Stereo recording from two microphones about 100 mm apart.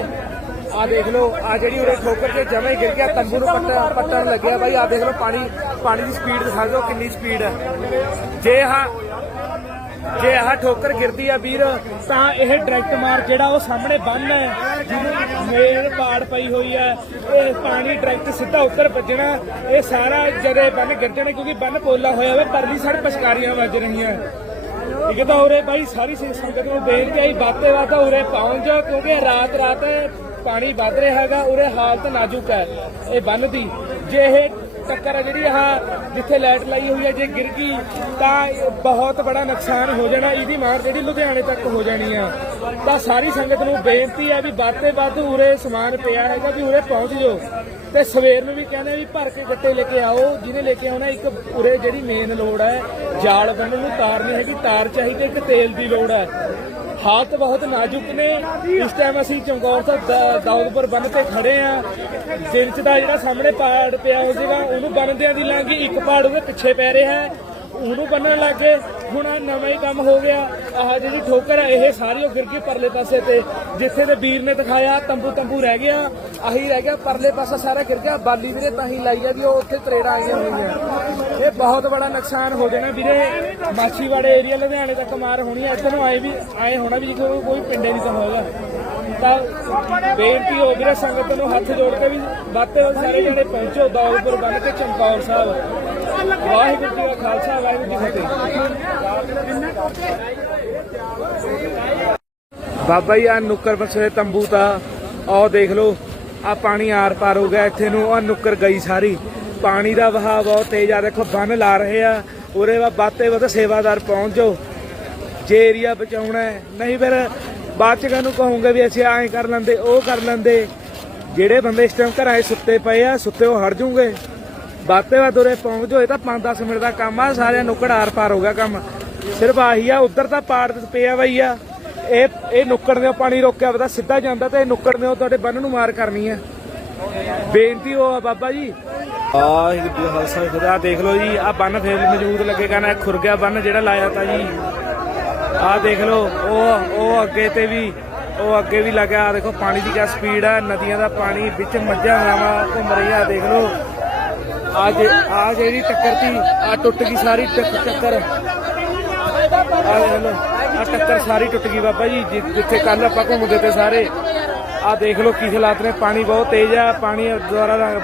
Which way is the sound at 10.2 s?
15° right (ahead or behind).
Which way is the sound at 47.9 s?
50° right (ahead or behind).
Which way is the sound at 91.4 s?
90° right.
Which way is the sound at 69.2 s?
80° right.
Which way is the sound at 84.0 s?
65° right (ahead or behind).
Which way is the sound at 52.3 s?
75° right (ahead or behind).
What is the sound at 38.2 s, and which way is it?
Speech, 40° right (ahead or behind).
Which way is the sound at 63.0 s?
55° right (ahead or behind).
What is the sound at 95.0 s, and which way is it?
Speech, 90° right.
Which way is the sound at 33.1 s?
75° right (ahead or behind).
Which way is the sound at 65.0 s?
80° right.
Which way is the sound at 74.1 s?
90° right.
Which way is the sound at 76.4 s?
35° right (ahead or behind).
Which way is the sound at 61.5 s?
70° right (ahead or behind).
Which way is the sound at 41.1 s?
50° right (ahead or behind).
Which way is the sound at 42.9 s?
65° right (ahead or behind).